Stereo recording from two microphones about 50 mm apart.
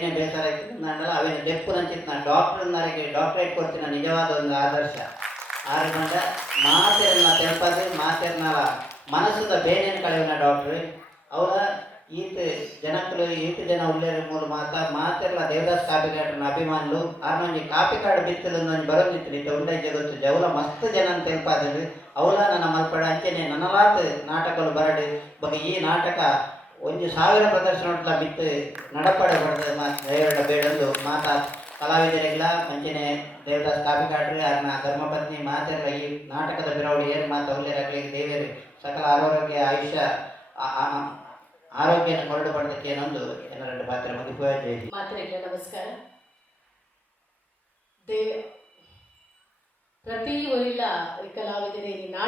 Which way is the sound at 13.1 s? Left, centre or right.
Left.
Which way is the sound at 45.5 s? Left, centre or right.
Left.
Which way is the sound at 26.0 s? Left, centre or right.
Left.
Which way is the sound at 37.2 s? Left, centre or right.
Left.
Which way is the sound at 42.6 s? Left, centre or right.
Left.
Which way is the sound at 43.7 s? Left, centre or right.
Left.